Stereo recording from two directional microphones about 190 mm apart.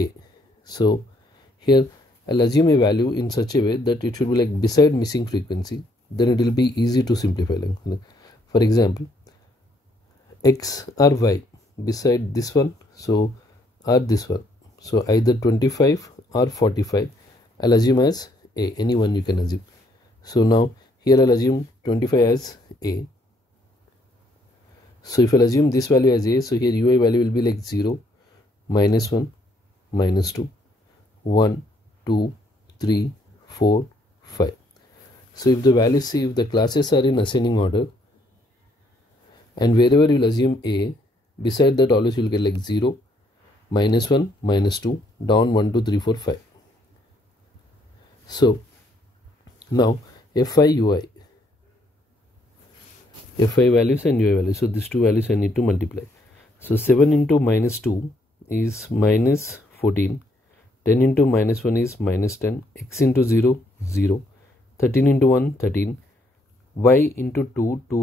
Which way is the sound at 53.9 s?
10° left (ahead or behind).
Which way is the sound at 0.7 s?
20° left (ahead or behind).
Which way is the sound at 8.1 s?
20° left (ahead or behind).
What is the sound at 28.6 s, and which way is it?
Speech, 20° left (ahead or behind).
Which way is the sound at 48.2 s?
20° left (ahead or behind).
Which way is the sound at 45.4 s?
20° left (ahead or behind).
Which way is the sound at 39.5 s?
25° left (ahead or behind).